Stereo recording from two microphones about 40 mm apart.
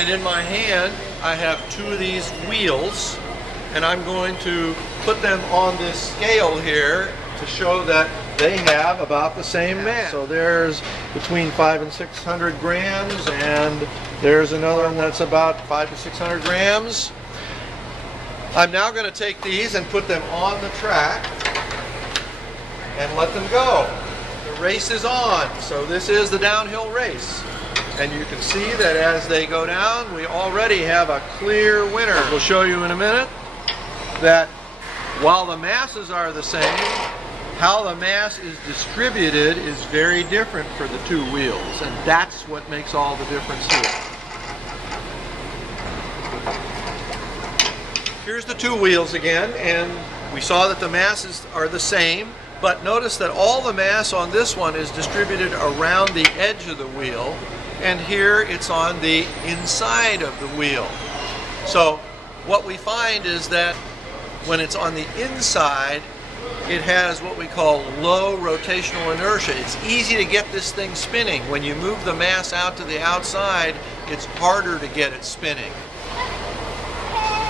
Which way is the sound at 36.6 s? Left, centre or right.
Centre.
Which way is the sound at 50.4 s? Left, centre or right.
Centre.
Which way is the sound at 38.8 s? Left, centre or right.
Right.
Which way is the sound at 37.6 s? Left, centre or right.
Right.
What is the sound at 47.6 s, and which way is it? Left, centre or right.
Tick-tock, left.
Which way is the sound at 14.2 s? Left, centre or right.
Right.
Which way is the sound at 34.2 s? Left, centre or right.
Right.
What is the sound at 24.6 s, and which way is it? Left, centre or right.
A man's voice, centre.